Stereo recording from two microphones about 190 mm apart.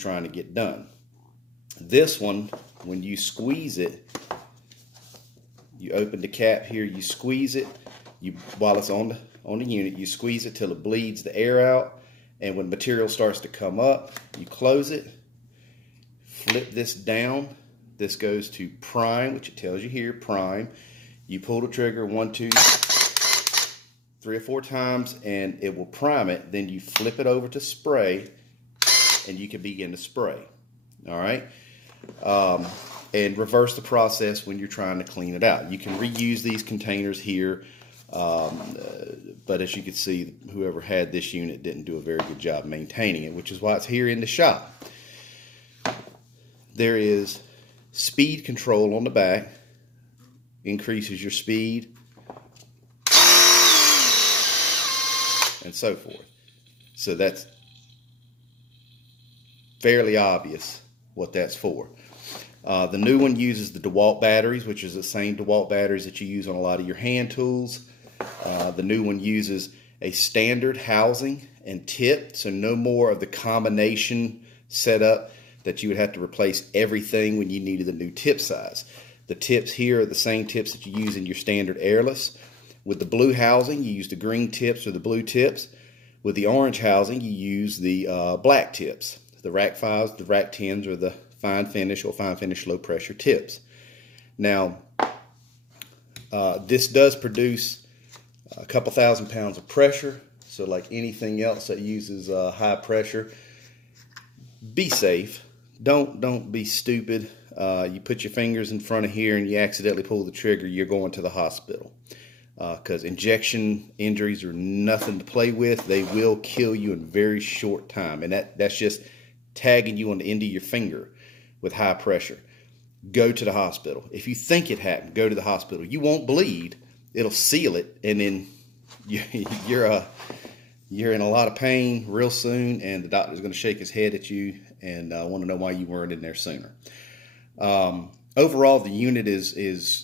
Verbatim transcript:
trying to get done. This one, when you squeeze it, you open the cap here, you squeeze it, you while it's on the, on the unit, you squeeze it till it bleeds the air out, and when material starts to come up, you close it, flip this down. This goes to prime, which it tells you here, prime. You pull the trigger one, two, three or four times, and it will prime it. Then you flip it over to spray, and you can begin to spray. All right? Um, and reverse the process when you're trying to clean it out. You can reuse these containers here, um, uh, but as you can see, whoever had this unit didn't do a very good job maintaining it, which is why it's here in the shop. There is speed control on the back. Increases your speed, and so forth. So that's fairly obvious what that's for. Uh, the new one uses the DeWalt batteries, which is the same DeWalt batteries that you use on a lot of your hand tools. Uh, the new one uses a standard housing and tip, so no more of the combination setup that you would have to replace everything when you needed a new tip size. The tips here are the same tips that you use in your standard airless. With the blue housing, you use the green tips or the blue tips. With the orange housing, you use the uh, black tips. The rack fives, the rack tens, or the fine finish or fine finish low pressure tips. Now, uh, this does produce a couple thousand pounds of pressure. So like anything else that uses uh, high pressure, be safe. Don't, don't be stupid. Uh, you put your fingers in front of here and you accidentally pull the trigger, you're going to the hospital. Because uh, injection injuries are nothing to play with. They will kill you in a very short time. And that, that's just tagging you on the end of your finger with high pressure. Go to the hospital. If you think it happened, go to the hospital. You won't bleed. It'll seal it, and then you, you're uh, you're in a lot of pain real soon, and the doctor's going to shake his head at you and uh, want to know why you weren't in there sooner. Um, overall, the unit is is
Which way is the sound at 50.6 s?
45° left (ahead or behind).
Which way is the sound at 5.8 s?
45° left (ahead or behind).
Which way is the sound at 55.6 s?
45° left (ahead or behind).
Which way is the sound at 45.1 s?
40° left (ahead or behind).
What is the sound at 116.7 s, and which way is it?
Speech, 45° left (ahead or behind).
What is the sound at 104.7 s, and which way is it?
Speech, 45° left (ahead or behind).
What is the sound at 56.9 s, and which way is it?
Speech, 45° left (ahead or behind).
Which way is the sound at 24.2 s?
45° left (ahead or behind).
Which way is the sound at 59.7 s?
45° left (ahead or behind).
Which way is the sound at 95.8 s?
40° left (ahead or behind).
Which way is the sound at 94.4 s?
45° left (ahead or behind).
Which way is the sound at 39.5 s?
45° left (ahead or behind).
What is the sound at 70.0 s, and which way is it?
Speech, 40° left (ahead or behind).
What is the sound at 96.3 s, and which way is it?
Speech, 45° left (ahead or behind).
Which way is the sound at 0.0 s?
40° left (ahead or behind).